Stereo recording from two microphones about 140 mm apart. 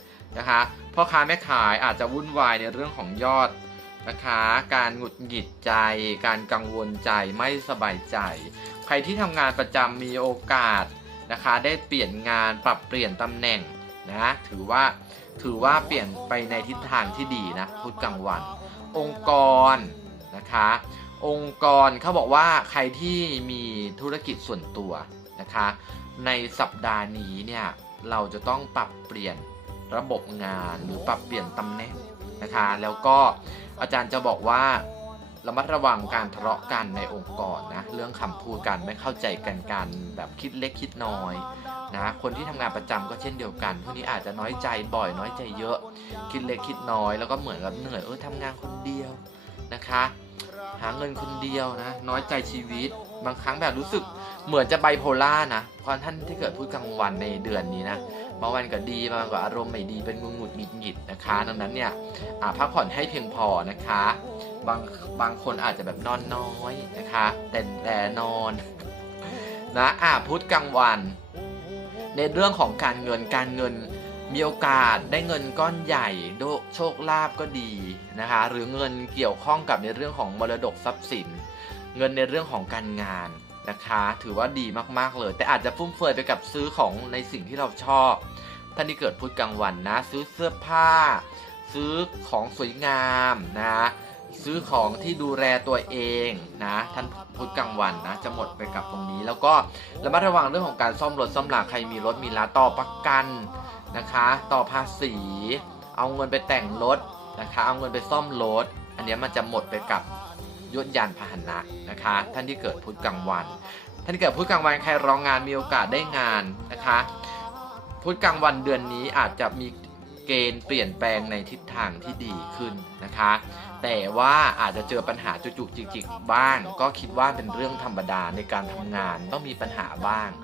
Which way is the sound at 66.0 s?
Centre (ahead or behind).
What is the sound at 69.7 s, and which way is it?
Speech, 10° left (ahead or behind).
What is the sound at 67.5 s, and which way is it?
Speech, 15° left (ahead or behind).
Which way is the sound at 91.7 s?
5° left (ahead or behind).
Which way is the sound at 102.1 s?
15° left (ahead or behind).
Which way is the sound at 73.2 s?
5° left (ahead or behind).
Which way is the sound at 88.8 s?
Centre (ahead or behind).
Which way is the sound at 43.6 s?
15° left (ahead or behind).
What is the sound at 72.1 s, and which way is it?
Speech, 15° left (ahead or behind).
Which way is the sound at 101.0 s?
5° left (ahead or behind).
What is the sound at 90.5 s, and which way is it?
Speech, 15° left (ahead or behind).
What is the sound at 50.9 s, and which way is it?
Speech, 5° left (ahead or behind).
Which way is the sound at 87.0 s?
15° left (ahead or behind).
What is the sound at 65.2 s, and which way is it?
Speech, 20° left (ahead or behind).